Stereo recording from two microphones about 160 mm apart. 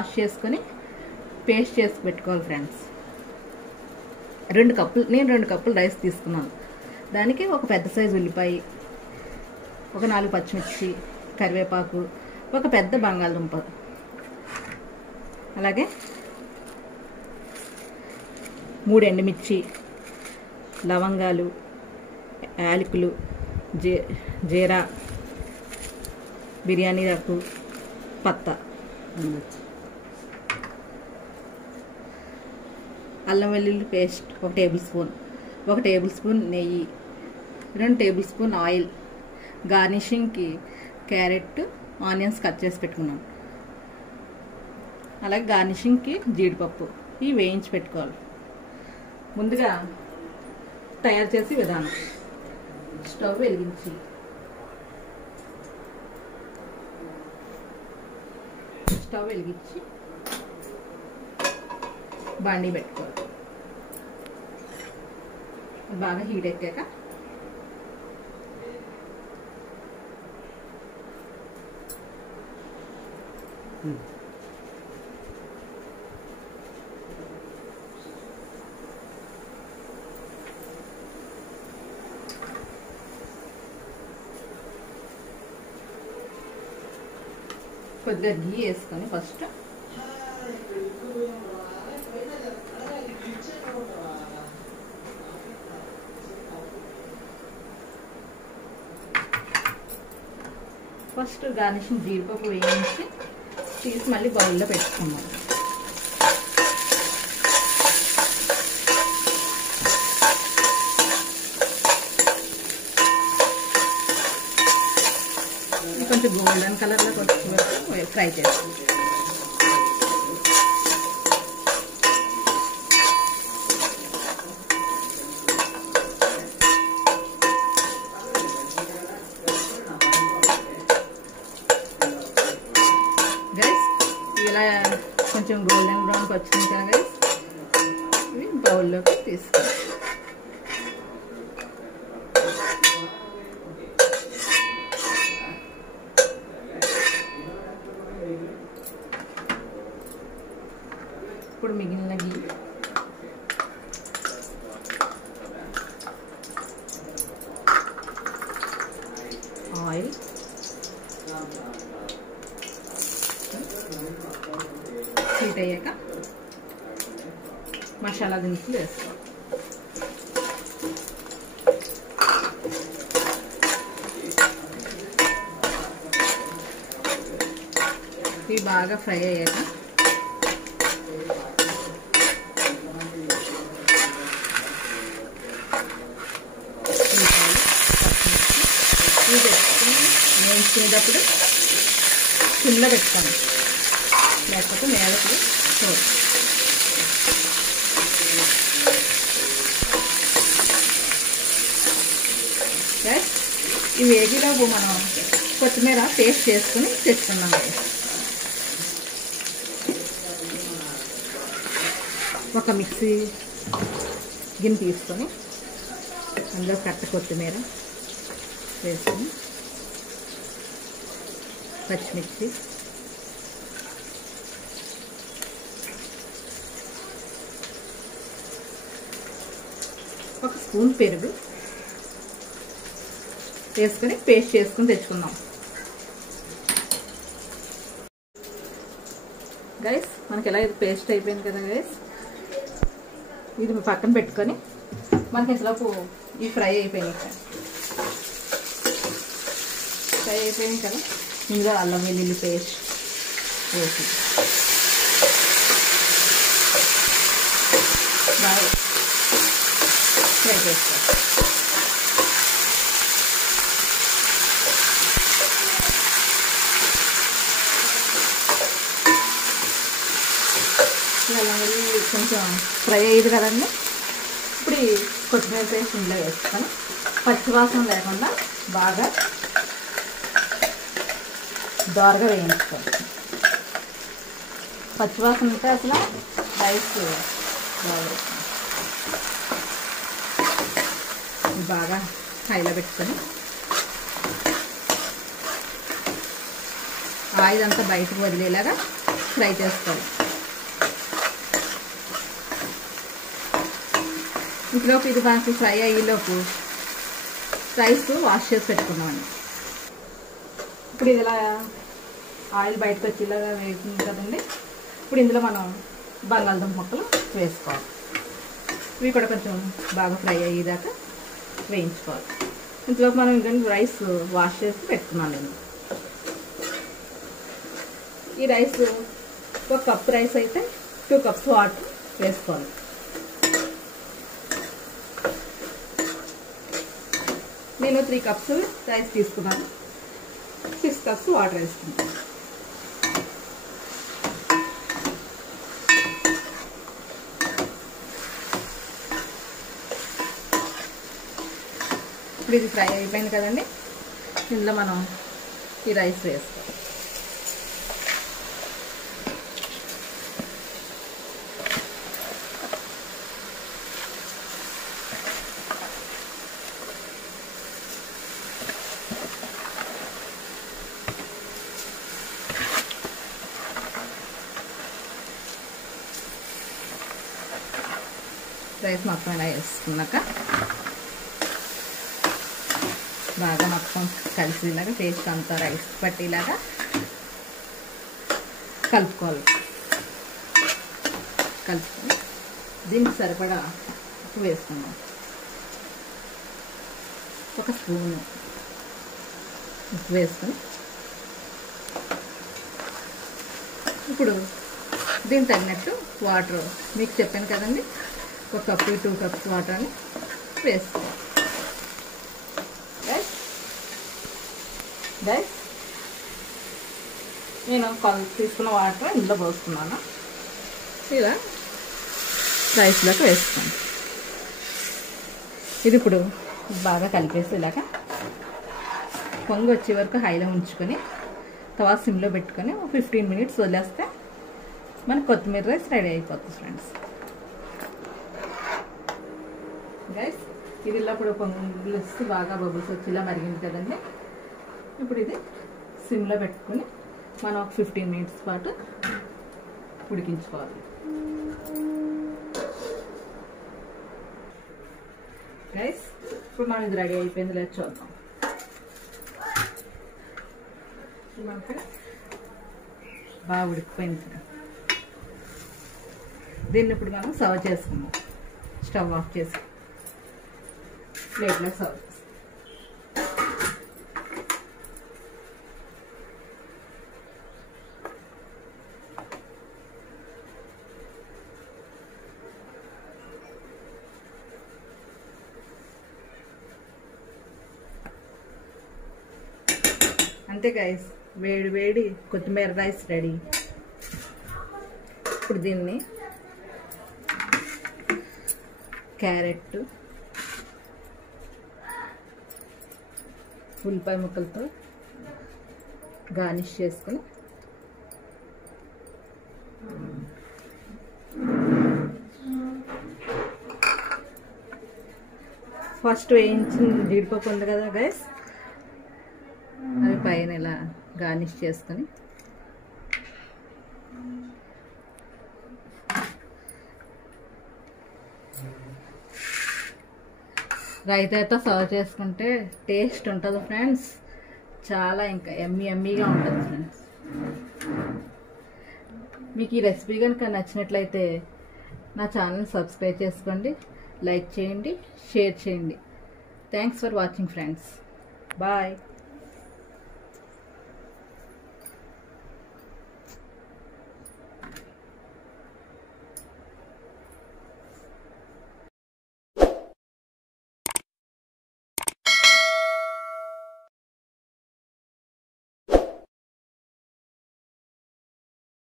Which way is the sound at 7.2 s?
65° left (ahead or behind).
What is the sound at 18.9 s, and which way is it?
Speech, 55° left (ahead or behind).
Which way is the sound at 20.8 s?
45° left (ahead or behind).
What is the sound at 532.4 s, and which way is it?
Speech, 50° left (ahead or behind).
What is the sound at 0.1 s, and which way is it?
Speech, 45° left (ahead or behind).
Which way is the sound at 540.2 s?
20° left (ahead or behind).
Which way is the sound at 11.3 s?
65° left (ahead or behind).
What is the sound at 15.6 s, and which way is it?
Speech, 60° left (ahead or behind).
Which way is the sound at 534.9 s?
45° left (ahead or behind).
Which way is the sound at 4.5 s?
65° left (ahead or behind).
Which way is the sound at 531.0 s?
30° left (ahead or behind).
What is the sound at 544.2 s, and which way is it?
Speech, 40° left (ahead or behind).